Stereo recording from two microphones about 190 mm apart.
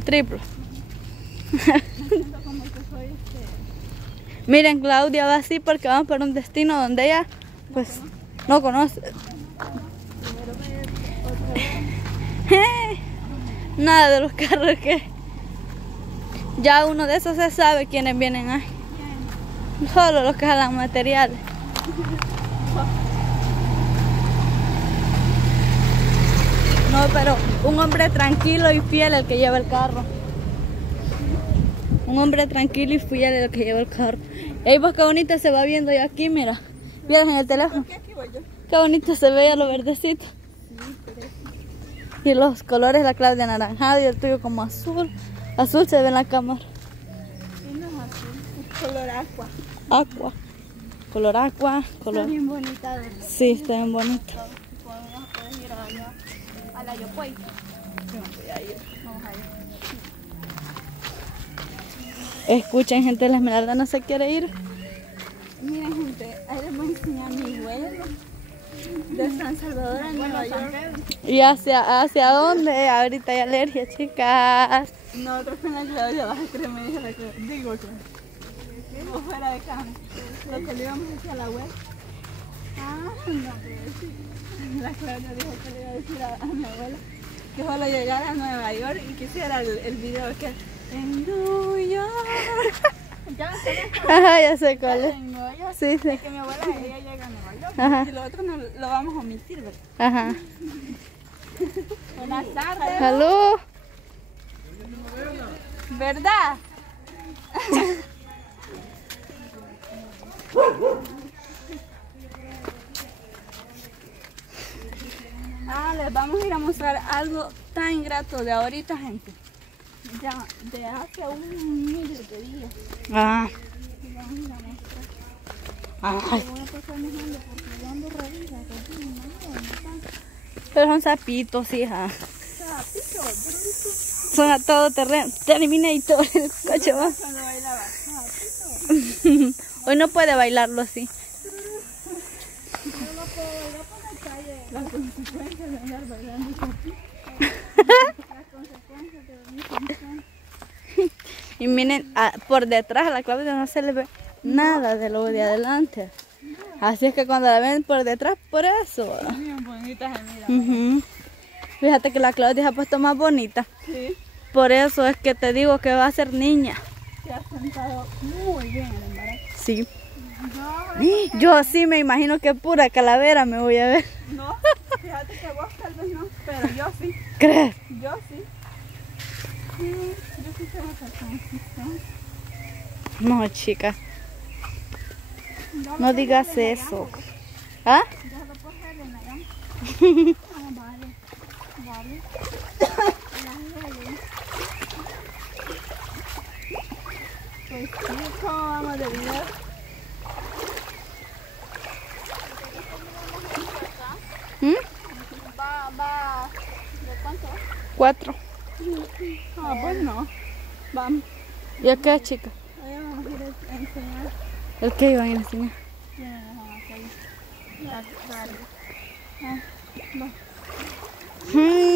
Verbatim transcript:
Triplo. Miren, Claudia va así porque vamos para un destino donde ella pues no conoce. Nada de los carros que ya uno de esos se sabe quiénes vienen ahí. Solo los que jalan materiales. No, pero un hombre tranquilo y fiel el que lleva el carro. Un hombre tranquilo y fiel el que lleva el carro. Ey, vos qué bonita se va viendo ya aquí, mira. ¿Vieras en el teléfono? Qué bonito se ve ya lo verdecito. Y los colores, la Claudia anaranjado y el tuyo como azul. Azul se ve en la cámara. Y no es azul, es color agua. Agua. Color agua. Color... Está bien bonita. ¿Verdad? Sí, está bien bonita. Puedes ir allá a la Yopuey. Voy a ir. Vamos a ir. Escuchen, gente, la Esmeralda no se quiere ir. Miren, gente, ahí les voy a enseñar mi vuelo de San Salvador a Nueva York. ¿Y hacia, hacia dónde? Ahorita hay alergia, chicas. Nosotros con la Claudia vas a creer, me dijo la Claudia. Digo que no fuera de cámara. Lo que le íbamos hacia la web. Ah, no, pero la Claudia dijo que le iba a decir a, a mi abuela que solo llegara a Nueva York y que hiciera el, el video que en New York. Ya sé Ajá, ya sé cuál es. Sí, sí. De que mi abuela ella llega a Nueva York. Ajá. Y lo otro no lo vamos a omitir, ¿verdad? Ajá. Buenas tardes. Salud. ¿Verdad? Ah, les vamos a ir a mostrar algo tan ingrato de ahorita, gente. Ya, de hace un miles de días. Ah. Y vamos a ir a mostrar. Ay. Voy a pasar mejor porque yo ando reída. Pero son sapitos, hija. Sapitos, son a todo terreno. Terminator el coche va. Hoy no puede bailarlo así. Yo no puedo bailar por la calle. Las consecuencias de andar bailando sapitos. Las consecuencias de dormir con. Y miren, a, por detrás a la Claudia no se le ve nada de lo de adelante. Así es que cuando la ven por detrás, por eso. Bien bonita se mira. Uh-huh. Fíjate que la Claudia se ha puesto más bonita. Sí. Por eso es que te digo que va a ser niña. Se ha sentado muy bien el embarazo. Sí. No, yo sí me imagino que pura calavera me voy a ver. No, fíjate que vos tal vez no, pero yo sí. ¿Crees? Yo sí. Sí, yo sí tengo esa consistencia. No, chica. No, no digas eso. ¿Ah? Ya lo puedo hacer en la llama. Ah, vale. Vale. Pues sí, ¿cómo vamos de video? ¿Mm? Va, va. ¿De cuánto? Cuatro. Ah, pues no. Vamos. ¿Y acá, chica? Ahí vamos a ir a enseñar. ¿El qué iban a enseñar? Ya, ah,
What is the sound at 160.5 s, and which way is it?
A woman's voice, 35° left (ahead or behind).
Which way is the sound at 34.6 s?
25° left (ahead or behind).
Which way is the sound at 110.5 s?
35° right (ahead or behind).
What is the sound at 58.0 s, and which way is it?
Speech, 10° right (ahead or behind).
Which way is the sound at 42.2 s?
20° left (ahead or behind).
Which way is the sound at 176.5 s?
5° right (ahead or behind).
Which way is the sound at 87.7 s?
15° left (ahead or behind).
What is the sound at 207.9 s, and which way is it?
Speech, 5° right (ahead or behind).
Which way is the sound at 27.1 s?
10° left (ahead or behind).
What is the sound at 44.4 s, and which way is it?
Speech, 15° left (ahead or behind).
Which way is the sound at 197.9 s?
5° right (ahead or behind).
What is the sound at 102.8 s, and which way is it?
A child's voice, centre (ahead or behind).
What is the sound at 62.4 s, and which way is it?
Speech, 30° left (ahead or behind).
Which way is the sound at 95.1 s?
20° right (ahead or behind).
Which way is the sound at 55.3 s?
20° right (ahead or behind).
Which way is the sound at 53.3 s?
35° left (ahead or behind).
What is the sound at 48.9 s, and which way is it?
Speech, 10° left (ahead or behind).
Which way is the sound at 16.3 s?
Centre (ahead or behind).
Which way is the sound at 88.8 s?
10° left (ahead or behind).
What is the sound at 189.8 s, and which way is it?
Speech, 10° left (ahead or behind).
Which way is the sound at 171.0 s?
10° left (ahead or behind).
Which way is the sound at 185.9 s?
15° left (ahead or behind).